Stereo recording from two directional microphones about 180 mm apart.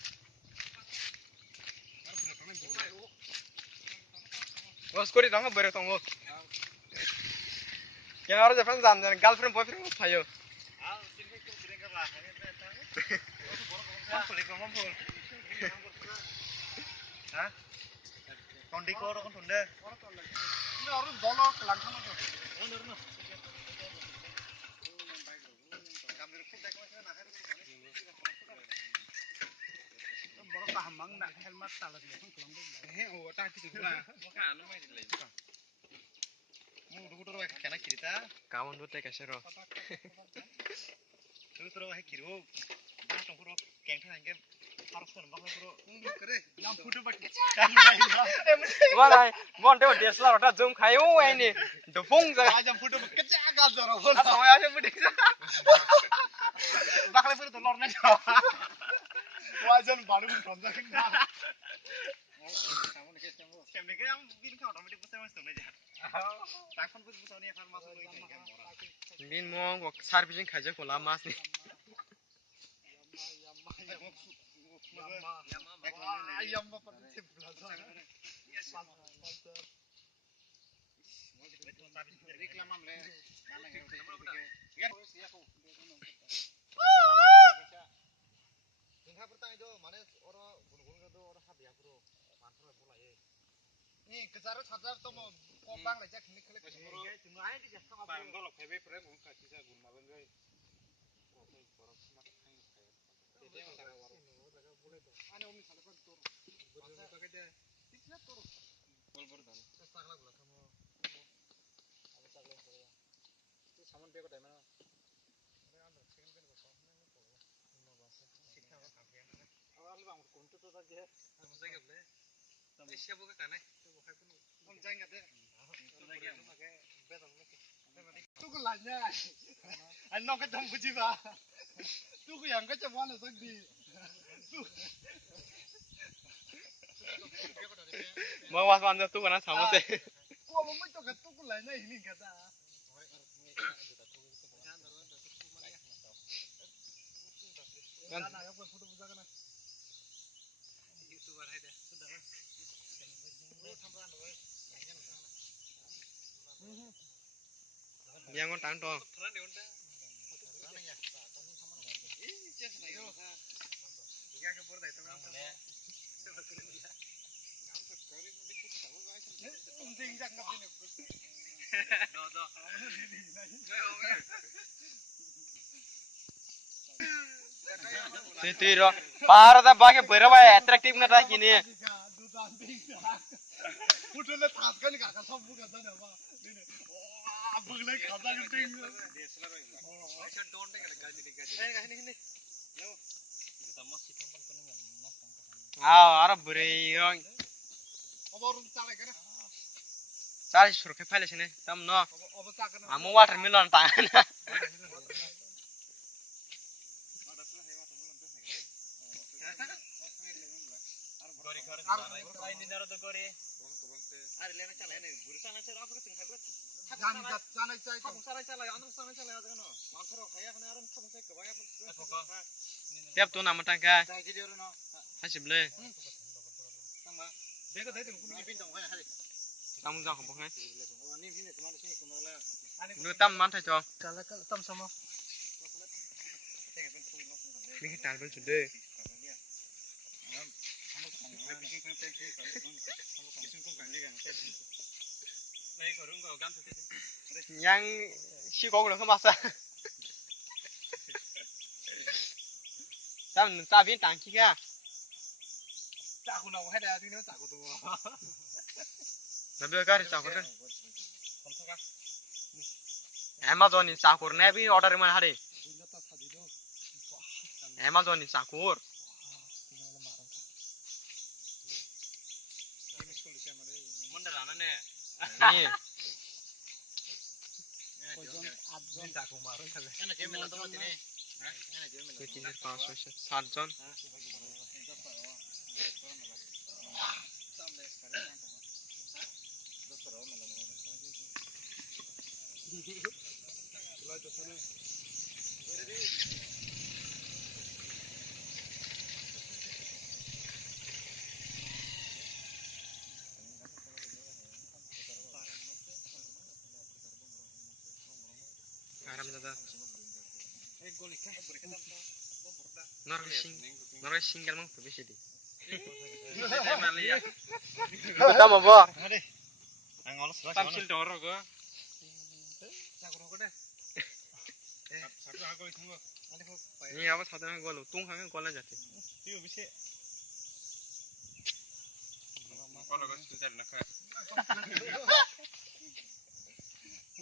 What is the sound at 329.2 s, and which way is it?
Speech, 35° right (ahead or behind).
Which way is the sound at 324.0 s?
10° right (ahead or behind).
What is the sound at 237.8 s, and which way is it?
Speech, centre (ahead or behind).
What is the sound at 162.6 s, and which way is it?
Cricket, 40° left (ahead or behind).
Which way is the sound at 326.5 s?
10° right (ahead or behind).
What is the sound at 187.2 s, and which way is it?
Speech, 50° right (ahead or behind).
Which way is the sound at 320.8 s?
Centre (ahead or behind).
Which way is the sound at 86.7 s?
35° right (ahead or behind).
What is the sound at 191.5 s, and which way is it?
Speech, 15° left (ahead or behind).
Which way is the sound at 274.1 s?
15° left (ahead or behind).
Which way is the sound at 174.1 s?
25° right (ahead or behind).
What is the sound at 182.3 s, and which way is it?
Cricket, 45° right (ahead or behind).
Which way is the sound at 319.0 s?
45° right (ahead or behind).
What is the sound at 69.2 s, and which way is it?
Speech, 15° left (ahead or behind).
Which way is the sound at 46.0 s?
55° right (ahead or behind).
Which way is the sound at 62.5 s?
25° right (ahead or behind).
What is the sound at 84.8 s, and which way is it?
Speech, 30° left (ahead or behind).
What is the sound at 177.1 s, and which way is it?
Cricket, 20° right (ahead or behind).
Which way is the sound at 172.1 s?
30° right (ahead or behind).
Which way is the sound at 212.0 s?
10° left (ahead or behind).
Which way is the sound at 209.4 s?
10° left (ahead or behind).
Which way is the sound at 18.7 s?
5° right (ahead or behind).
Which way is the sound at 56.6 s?
55° right (ahead or behind).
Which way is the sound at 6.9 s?
20° right (ahead or behind).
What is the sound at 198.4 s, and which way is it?
Speech, 45° right (ahead or behind).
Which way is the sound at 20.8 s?
Centre (ahead or behind).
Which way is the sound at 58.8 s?
10° right (ahead or behind).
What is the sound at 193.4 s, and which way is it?
Cricket, centre (ahead or behind).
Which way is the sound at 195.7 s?
Centre (ahead or behind).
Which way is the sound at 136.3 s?
5° right (ahead or behind).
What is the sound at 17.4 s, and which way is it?
Speech, 5° right (ahead or behind).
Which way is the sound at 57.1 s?
5° left (ahead or behind).